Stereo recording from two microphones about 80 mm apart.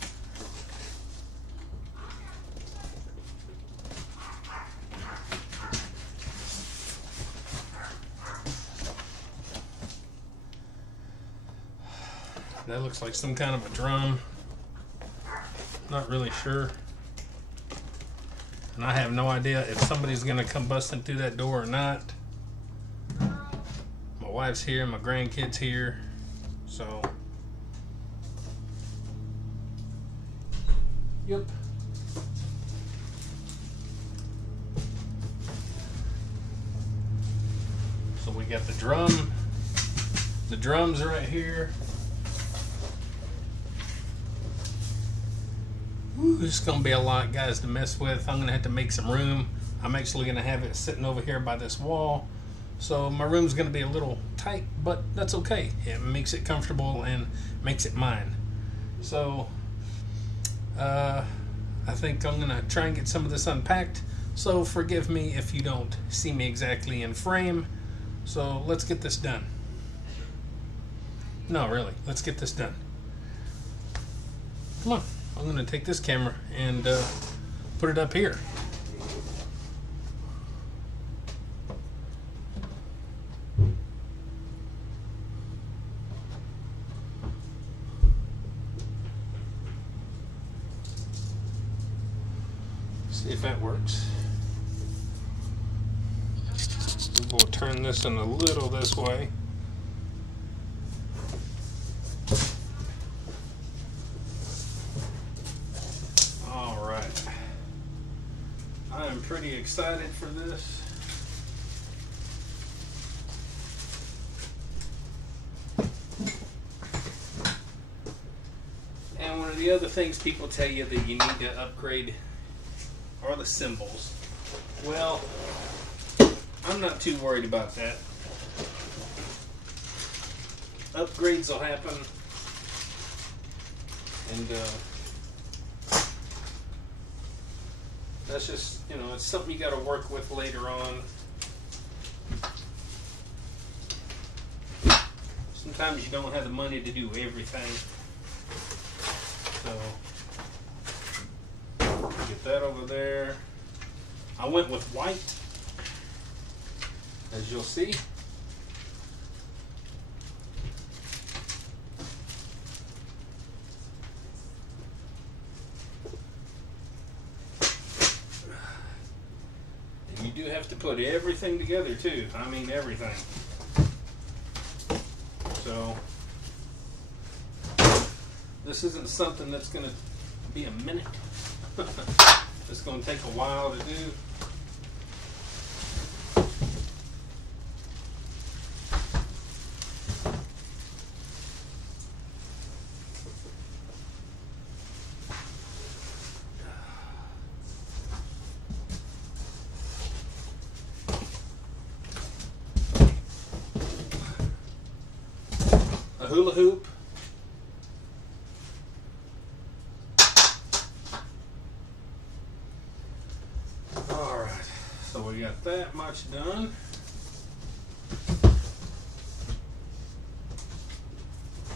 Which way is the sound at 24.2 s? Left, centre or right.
Centre.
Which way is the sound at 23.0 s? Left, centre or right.
Left.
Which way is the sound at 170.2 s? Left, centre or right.
Right.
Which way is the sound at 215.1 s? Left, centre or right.
Right.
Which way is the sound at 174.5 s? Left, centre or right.
Centre.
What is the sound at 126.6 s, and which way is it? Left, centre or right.
Speech, right.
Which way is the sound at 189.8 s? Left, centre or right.
Centre.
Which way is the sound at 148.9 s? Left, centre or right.
Centre.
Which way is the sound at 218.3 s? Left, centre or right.
Centre.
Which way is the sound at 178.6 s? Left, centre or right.
Right.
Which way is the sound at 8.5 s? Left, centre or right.
Centre.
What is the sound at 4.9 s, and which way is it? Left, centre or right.
Dog, centre.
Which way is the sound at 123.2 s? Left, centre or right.
Right.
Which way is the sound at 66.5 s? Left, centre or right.
Centre.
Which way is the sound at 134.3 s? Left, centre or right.
Centre.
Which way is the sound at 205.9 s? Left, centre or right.
Right.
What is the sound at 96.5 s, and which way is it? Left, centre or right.
Speech, centre.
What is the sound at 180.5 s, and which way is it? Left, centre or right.
Speech, right.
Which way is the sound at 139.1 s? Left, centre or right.
Centre.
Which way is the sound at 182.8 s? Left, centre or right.
Centre.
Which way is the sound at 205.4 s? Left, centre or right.
Centre.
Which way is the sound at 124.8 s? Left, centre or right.
Centre.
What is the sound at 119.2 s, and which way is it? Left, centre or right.
Speech, right.